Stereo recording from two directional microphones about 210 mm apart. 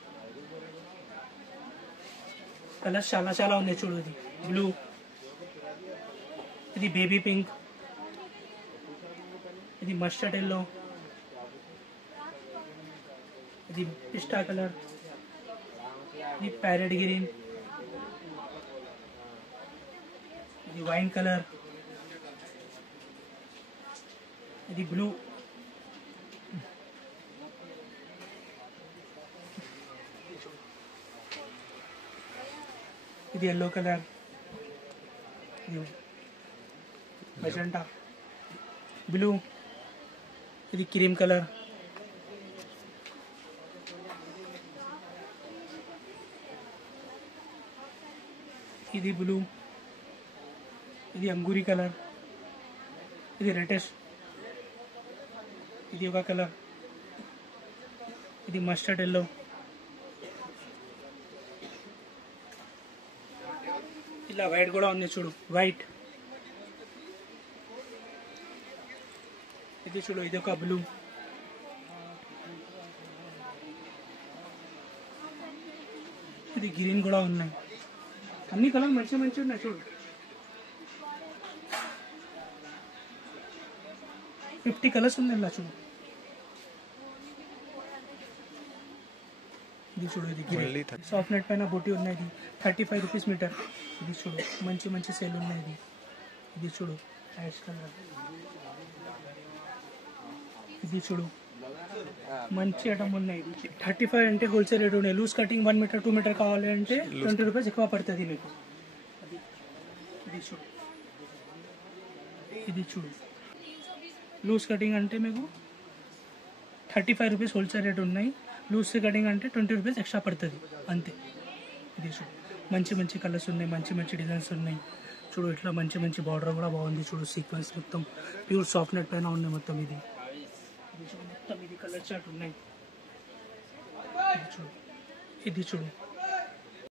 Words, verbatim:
Colours చాలా చాలా ఉన్నాయి చూడు. ఇది బ్లూ, ఇది బేబీ పింక్, ఇది మస్టర్డ్ ఎల్లో, ఇది పిస్టా కలర్, ఇది ప్యారెట్ గ్రీన్, ఇది వైన్ కలర్, ఇది బ్లూ, ఇది ఎల్లో కలర్, ఇది మెజెంటా బ్లూ, ఇది క్రీమ్ కలర్, ఇది బ్లూ, ఇది అంగూరి కలర్, ఇది రెడ్డిష్, ఇది ఒక కలర్, ఇది మస్టర్డ్ ఎల్లో, ఇలా వైట్ కూడా ఉంది చూడు వైట్, ఇది చూడు ఇది ఒక బ్లూ, ఇది గ్రీన్ కూడా ఉన్నాయి. అన్ని కలర్ మంచి మంచి ఉన్నాయి చూడు. ఫిఫ్టీ కలర్స్ ఉన్నాయి ఇలా చూడు. ఇది చూడు ఇది గ్రీన్ సాఫ్ట్ నెట్ పైన బూటీ ఉన్నాయి. ఇది థర్టీ ఫైవ్ రూపీస్ మీటర్. ఇది చూడు మంచి మంచి సేల్ ఉన్నాయి. ఇది ఇది చూడు యాష్ కలర్, ఇది చూడు మంచి ఐటమ్ ఉన్నాయి. థర్టీ ఫైవ్ అంటే హోల్సేల్ రేట్ ఉన్నాయి. Loose cutting one metre two metre కావాలి అంటే ట్వంటీ రూపీస్ ఎక్కువ పడుతుంది మీకు. ఇది చూడు ఇది చూడు లూజ్ కటింగ్ అంటే మీకు thirty five rupees wholesale rate ఉన్నాయి. లూజ్ కటింగ్ అంటే ట్వంటీ రూపీస్ ఎక్స్ట్రా పడుతుంది అంతే. ఇది చూడు మంచి మంచి కలర్స్ ఉన్నాయి, మంచి మంచి డిజైన్స్ ఉన్నాయి. చూడు ఇట్లా మంచి మంచి బార్డర్ కూడా బాగుంది. చూడు సీక్వెన్స్ మొత్తం ప్యూర్ సాఫ్ట్ నెట్ పైన ఉన్నాయి మొత్తం. ఇది మొత్తం ఇది కలర్ చార్ట్ ఉన్నాయి. ఇది చూడు ఇది చూడు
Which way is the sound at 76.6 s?
15° left (ahead or behind).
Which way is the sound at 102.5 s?
10° left (ahead or behind).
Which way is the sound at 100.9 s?
10° left (ahead or behind).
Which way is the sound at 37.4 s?
10° left (ahead or behind).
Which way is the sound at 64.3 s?
30° left (ahead or behind).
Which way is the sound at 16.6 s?
10° left (ahead or behind).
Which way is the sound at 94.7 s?
15° left (ahead or behind).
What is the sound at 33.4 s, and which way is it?
Speech, 10° left (ahead or behind).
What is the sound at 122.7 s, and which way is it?
Speech, centre (ahead or behind).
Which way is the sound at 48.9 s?
10° left (ahead or behind).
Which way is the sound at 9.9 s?
10° left (ahead or behind).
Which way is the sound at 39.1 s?
15° left (ahead or behind).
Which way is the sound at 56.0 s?
15° left (ahead or behind).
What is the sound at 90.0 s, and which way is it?
Speech, 15° left (ahead or behind).